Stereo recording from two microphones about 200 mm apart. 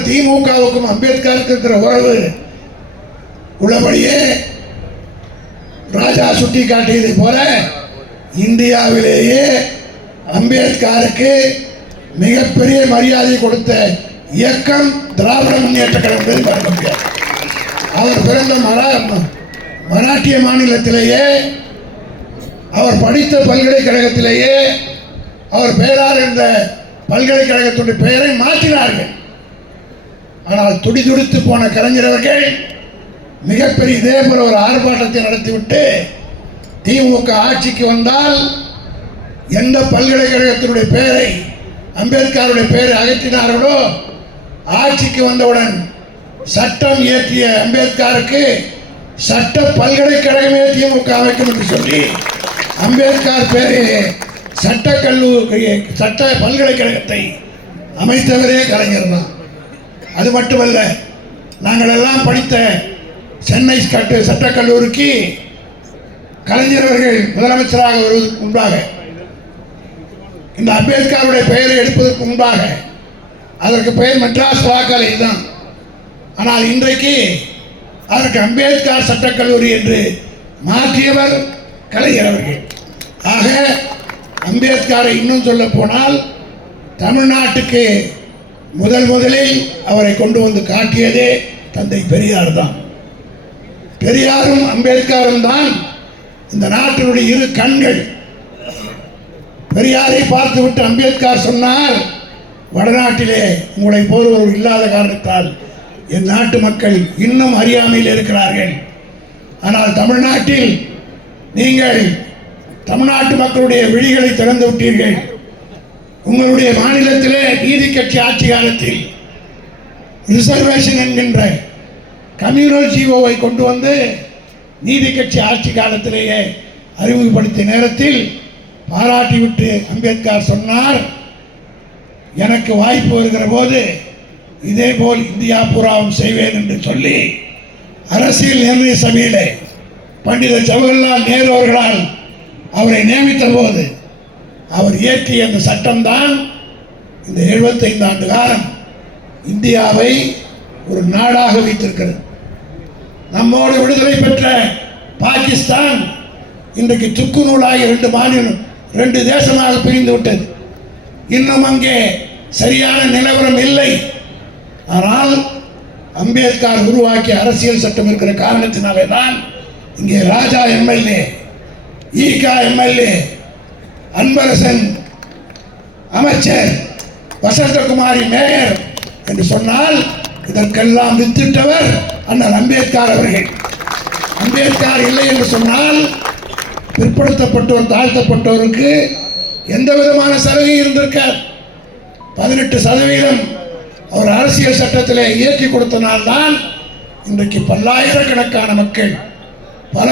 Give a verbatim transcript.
திமுகவுக்கும் அம்பேத்கருக்கு இருக்கிற உறவு உள்ளபடியே ராஜா சுட்டி காட்டியதை போல இந்தியாவிலேயே அம்பேத்கருக்கு மிகப்பெரிய மரியாதை கொடுத்த இயக்கம் திராவிட முன்னேற்ற கழகம் பார்க்க முடியாது. அவர் பிறந்த மரா மராட்டிய மாநிலத்திலேயே, அவர் படித்த பல்கலைக்கழகத்திலேயே, அவர் பெயரால் இருந்த பல்கலைக்கழகத்துடைய பெயரை மாற்றினார்கள். ஆனால் துடிதுடித்து போன கலைஞரவர்கள் மிகப்பெரிய இதே போல ஒரு ஆர்ப்பாட்டத்தை நடத்திவிட்டு திமுக ஆட்சிக்கு வந்தால் எந்த பல்கலைக்கழகத்தினுடைய பெயரை அம்பேத்கருடைய பெயரை அகற்றினார்களோ ஆட்சிக்கு வந்தவுடன் சட்டம் இயற்றிய அம்பேத்கருக்கு சட்ட பல்கலைக்கழகமே திமுக அமைக்கும் என்று சொல்லி அம்பேத்கர் பெயரே சட்ட கல்லூரி சட்ட பல்கலைக்கழகத்தை அமைத்தவரே கலைஞர் தான். அது மட்டுமல்ல, நாங்கள் எல்லாம் படித்த சென்னை கட்டு சட்டக்கல்லூரிக்கு கலைஞர் அவர்கள் முதலமைச்சராக வருவதற்கு முன்பாக, இந்த அம்பேத்கருடைய பெயரை எடுப்பதற்கு முன்பாக அதற்கு பெயர் மெட்ராஸ் லா காலேஜ் தான். ஆனால் இன்றைக்கு அதற்கு அம்பேத்கர் சட்டக்கல்லூரி என்று மாற்றியவர் கலைஞர் அவர்கள். ஆக அம்பேத்கரை இன்னும் சொல்ல போனால் தமிழ்நாட்டுக்கு முதல் முதலில் அவரை கொண்டு வந்து காட்டியதே தந்தை பெரியார் தான். பெரியாரும் அம்பேத்கரும் தான் இந்த நாட்டினுடைய இரு கண்கள். பெரியாரை பார்த்துவிட்டு அம்பேத்கர் சொன்னார், வடநாட்டிலே உங்களை போன்றவர் இல்லாத காரணத்தால் என் நாட்டு மக்கள் இன்னும் அறியாமையில் இருக்கிறார்கள். ஆனால் தமிழ்நாட்டில் நீங்கள் தமிழ்நாட்டு மக்களுடைய விழிகளை திறந்து விட்டீர்கள். உங்களுடைய மாநிலத்திலே நீதி கட்சி ஆட்சி காலத்தில் ரிசர்வேஷன் என்கின்ற கம்யூனல் ஜீவோவை கொண்டு வந்து நீதி கட்சி ஆட்சி காலத்திலேயே அறிமுகப்படுத்திய நேரத்தில் பாராட்டிவிட்டு அம்பேத்கர் சொன்னார், எனக்கு வாய்ப்பு வருகிற போது இதே போல் இந்தியா பூராவும் செய்வேன் என்று சொல்லி அரசியல் நிர்ணய சபையிலே பண்டித ஜவஹர்லால் நேரு அவர்களால் அவரை நியமித்த போது அவர் இயற்றிய அந்த சட்டம்தான் இந்த எழுபத்தைந்து ஆண்டு காலம் இந்தியாவை ஒரு நாடாக வைத்திருக்கிறது. நம்மோடு விடுதலை பெற்ற பாகிஸ்தான் இன்றைக்கு துக்கு நூலாகி ரெண்டு மாநிலம் ரெண்டு தேசமாக பிரிந்து விட்டது. இன்னும் அங்கே சரியான நிலவரம் இல்லை. ஆனால் அம்பேத்கர் உருவாக்கிய அரசியல் சட்டம் இருக்கிற காரணத்தினாலே தான் இங்கே ராஜா எம்எல்ஏ, ஈகா எம்எல்ஏ, அன்பரசன் அமைச்சர், வசந்தகுமாரி மேயர் என்று சொன்னால் இதற்கெல்லாம் வித்திட்டவர் அண்ணல் அம்பேத்கர் அவர்கள். அம்பேத்கர் இல்லை என்று சொன்னால் பிற்படுத்தப்பட்டோர் தாழ்த்தப்பட்டோருக்கு எந்த விதமான சலுகை இருந்திருக்கார். பதினெட்டு சதவீதம் அவர் அரசியல் சட்டத்திலே இயற்றி கொடுத்தனால்தான் இன்றைக்கு பல்லாயிரக்கணக்கான மக்கள்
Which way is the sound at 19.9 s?
50° right (ahead or behind).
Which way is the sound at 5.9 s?
45° right (ahead or behind).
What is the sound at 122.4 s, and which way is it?
A man's voice, 45° right (ahead or behind).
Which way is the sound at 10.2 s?
50° right (ahead or behind).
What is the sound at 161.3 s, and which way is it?
A man's voice, 45° right (ahead or behind).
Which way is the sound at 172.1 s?
45° right (ahead or behind).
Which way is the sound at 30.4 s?
50° right (ahead or behind).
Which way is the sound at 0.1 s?
50° right (ahead or behind).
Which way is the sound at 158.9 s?
45° right (ahead or behind).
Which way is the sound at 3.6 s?
50° right (ahead or behind).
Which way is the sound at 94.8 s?
50° right (ahead or behind).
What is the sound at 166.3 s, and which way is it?
A man's voice, 45° right (ahead or behind).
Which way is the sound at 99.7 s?
50° right (ahead or behind).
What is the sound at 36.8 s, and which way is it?
A man's voice, 50° right (ahead or behind).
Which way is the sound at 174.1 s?
45° right (ahead or behind).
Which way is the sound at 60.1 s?
50° right (ahead or behind).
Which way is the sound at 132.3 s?
45° right (ahead or behind).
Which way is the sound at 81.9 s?
50° right (ahead or behind).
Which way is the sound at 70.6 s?
50° right (ahead or behind).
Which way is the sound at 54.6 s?
50° right (ahead or behind).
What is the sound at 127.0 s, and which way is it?
A man's voice, 45° right (ahead or behind).